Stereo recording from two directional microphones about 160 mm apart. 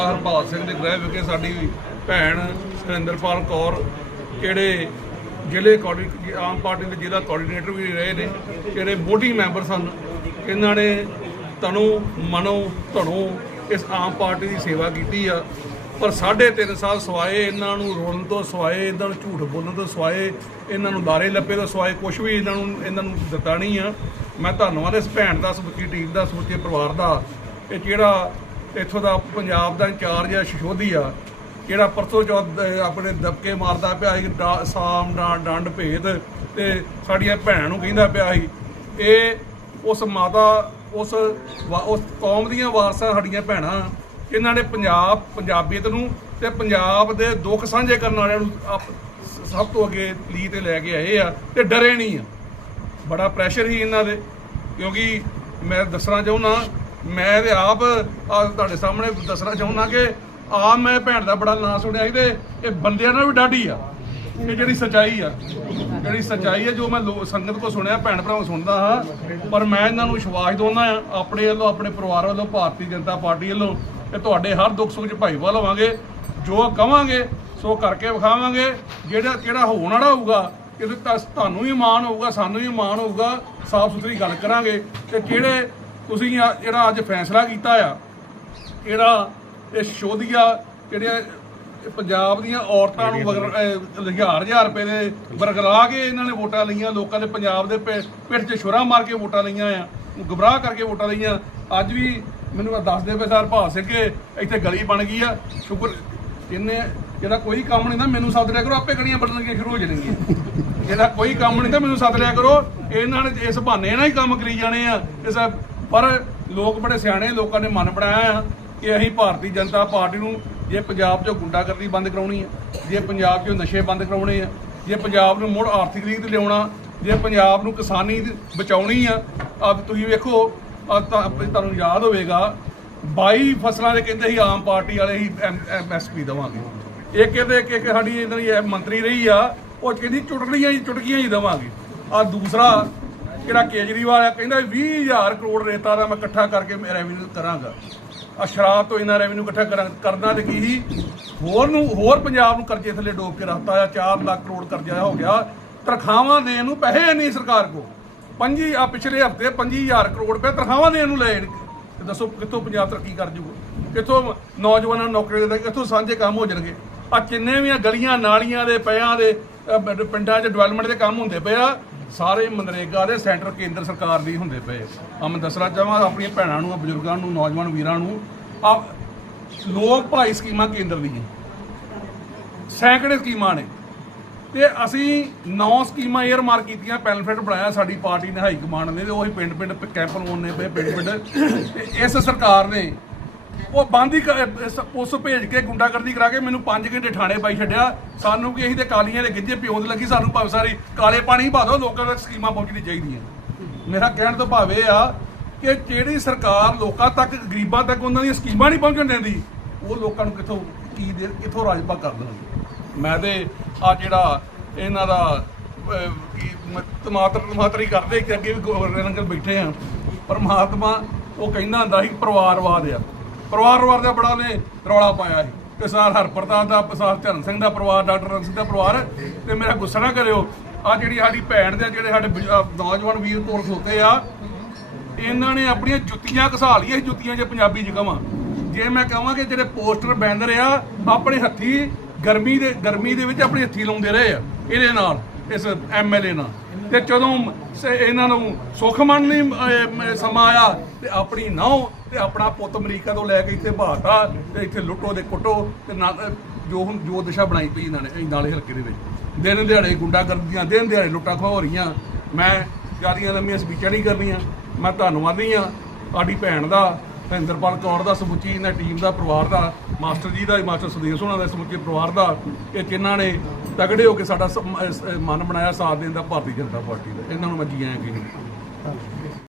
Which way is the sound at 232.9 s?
20° left (ahead or behind).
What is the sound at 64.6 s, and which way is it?
Speech, 10° left (ahead or behind).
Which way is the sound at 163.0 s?
10° left (ahead or behind).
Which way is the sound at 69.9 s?
5° left (ahead or behind).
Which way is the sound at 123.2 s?
5° left (ahead or behind).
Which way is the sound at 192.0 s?
15° left (ahead or behind).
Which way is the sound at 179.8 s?
15° left (ahead or behind).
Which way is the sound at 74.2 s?
Centre (ahead or behind).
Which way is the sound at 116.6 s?
10° left (ahead or behind).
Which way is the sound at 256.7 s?
20° left (ahead or behind).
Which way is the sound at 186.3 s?
10° left (ahead or behind).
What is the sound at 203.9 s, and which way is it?
A man's voice, 20° left (ahead or behind).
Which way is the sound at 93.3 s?
5° left (ahead or behind).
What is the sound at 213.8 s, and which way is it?
A man's voice, 5° left (ahead or behind).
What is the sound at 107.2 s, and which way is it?
A man's voice, 15° left (ahead or behind).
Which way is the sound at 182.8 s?
10° left (ahead or behind).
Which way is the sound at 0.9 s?
Centre (ahead or behind).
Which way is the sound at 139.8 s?
15° left (ahead or behind).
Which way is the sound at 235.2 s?
10° left (ahead or behind).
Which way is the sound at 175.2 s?
5° left (ahead or behind).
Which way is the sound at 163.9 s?
10° left (ahead or behind).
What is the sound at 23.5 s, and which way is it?
A man's voice, 5° left (ahead or behind).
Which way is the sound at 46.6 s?
10° left (ahead or behind).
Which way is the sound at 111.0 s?
Centre (ahead or behind).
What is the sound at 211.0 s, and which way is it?
A man's voice, 20° left (ahead or behind).